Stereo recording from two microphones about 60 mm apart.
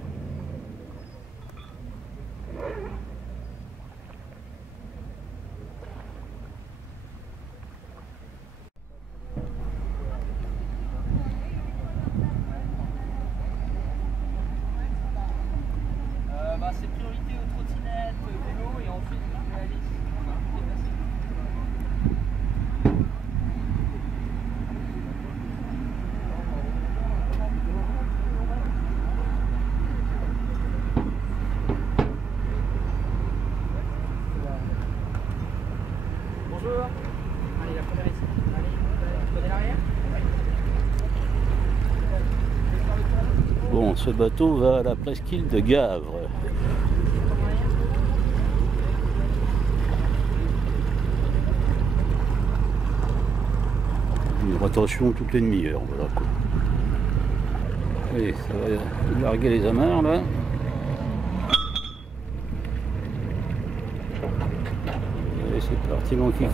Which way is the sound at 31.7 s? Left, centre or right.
Centre.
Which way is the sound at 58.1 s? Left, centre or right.
Centre.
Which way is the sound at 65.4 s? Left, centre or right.
Centre.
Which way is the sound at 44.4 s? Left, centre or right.
Centre.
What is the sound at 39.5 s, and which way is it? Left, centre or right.
Vehicle, right.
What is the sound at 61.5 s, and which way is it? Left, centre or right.
Clink, centre.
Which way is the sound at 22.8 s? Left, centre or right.
Centre.